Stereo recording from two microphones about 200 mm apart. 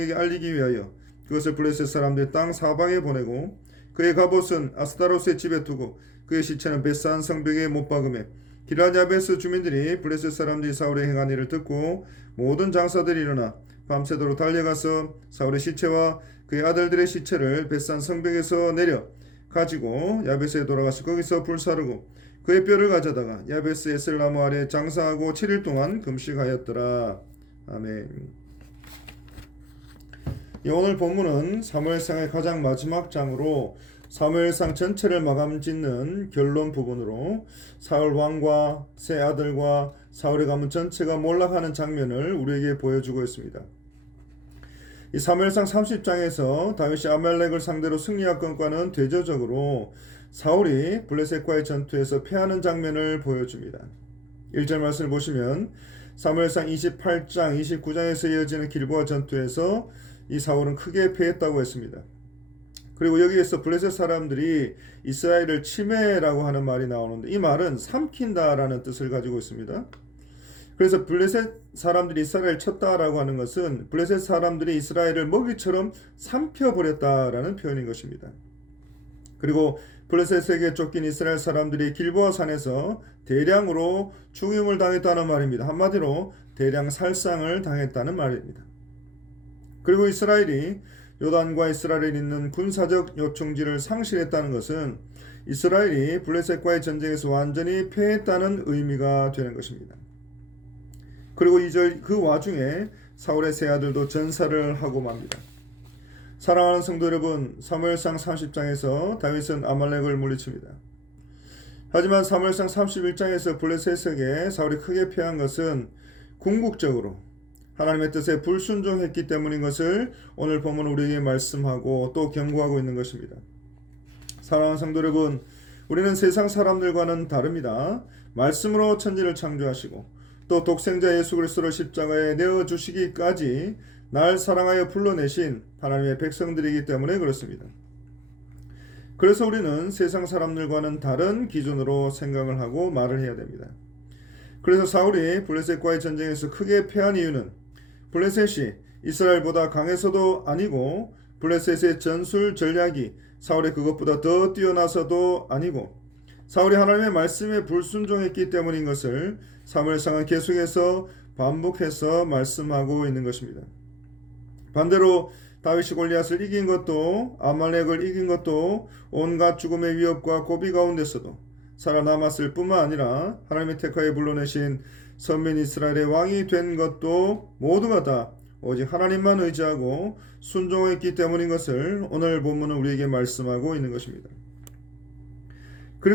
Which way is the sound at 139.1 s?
40° left (ahead or behind).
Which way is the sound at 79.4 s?
40° left (ahead or behind).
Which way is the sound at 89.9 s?
40° left (ahead or behind).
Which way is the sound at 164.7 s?
40° left (ahead or behind).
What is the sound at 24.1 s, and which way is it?
Speech, 40° left (ahead or behind).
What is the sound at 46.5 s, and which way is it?
Speech, 35° left (ahead or behind).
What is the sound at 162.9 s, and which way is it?
Speech, 40° left (ahead or behind).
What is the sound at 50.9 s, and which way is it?
Speech, 35° left (ahead or behind).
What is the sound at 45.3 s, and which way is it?
Speech, 35° left (ahead or behind).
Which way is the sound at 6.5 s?
45° left (ahead or behind).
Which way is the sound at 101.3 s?
35° left (ahead or behind).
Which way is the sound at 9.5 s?
40° left (ahead or behind).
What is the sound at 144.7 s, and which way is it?
Speech, 40° left (ahead or behind).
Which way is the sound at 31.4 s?
60° left (ahead or behind).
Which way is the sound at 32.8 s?
35° left (ahead or behind).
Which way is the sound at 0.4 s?
40° left (ahead or behind).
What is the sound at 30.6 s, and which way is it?
Speech, 35° left (ahead or behind).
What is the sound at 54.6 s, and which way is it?
Speech, 40° left (ahead or behind).